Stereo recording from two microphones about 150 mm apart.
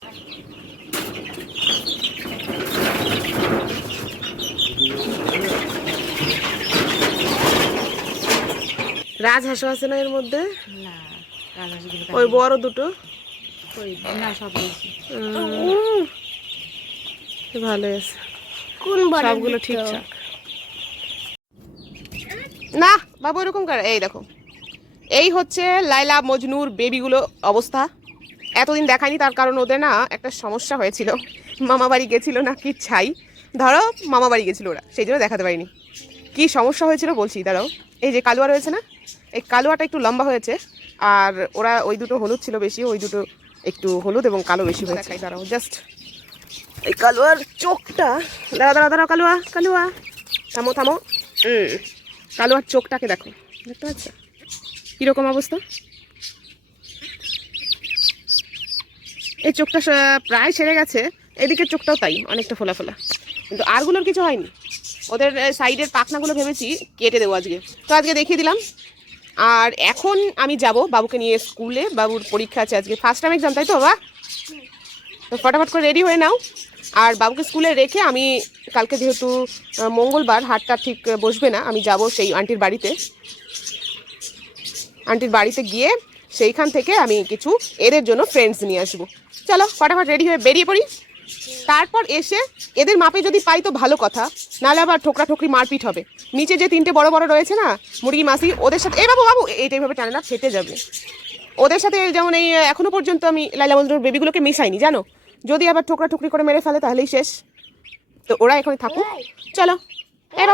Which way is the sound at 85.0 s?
Centre (ahead or behind).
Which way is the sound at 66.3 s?
Centre (ahead or behind).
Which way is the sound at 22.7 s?
Centre (ahead or behind).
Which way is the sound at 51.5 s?
15° right (ahead or behind).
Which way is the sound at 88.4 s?
10° right (ahead or behind).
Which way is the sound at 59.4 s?
30° right (ahead or behind).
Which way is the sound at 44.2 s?
Centre (ahead or behind).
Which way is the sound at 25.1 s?
Centre (ahead or behind).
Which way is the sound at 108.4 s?
5° right (ahead or behind).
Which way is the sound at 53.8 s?
5° left (ahead or behind).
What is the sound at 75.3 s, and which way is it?
Speech, centre (ahead or behind).